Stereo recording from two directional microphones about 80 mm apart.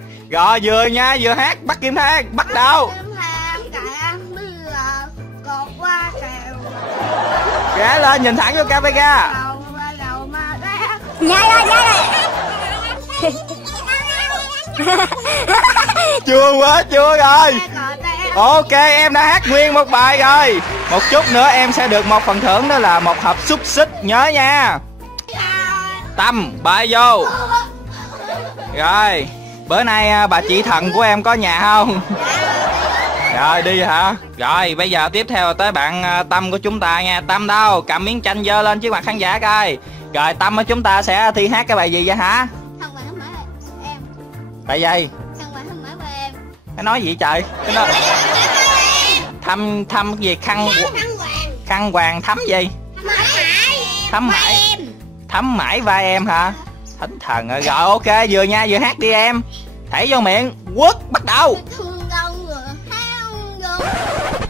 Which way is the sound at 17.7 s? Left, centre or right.
Left.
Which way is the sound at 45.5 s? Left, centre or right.
Centre.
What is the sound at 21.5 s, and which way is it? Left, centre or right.
Speech, left.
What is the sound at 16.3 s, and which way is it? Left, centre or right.
Speech, left.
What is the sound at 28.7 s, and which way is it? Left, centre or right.
Speech, left.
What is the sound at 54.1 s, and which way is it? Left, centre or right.
Speech, centre.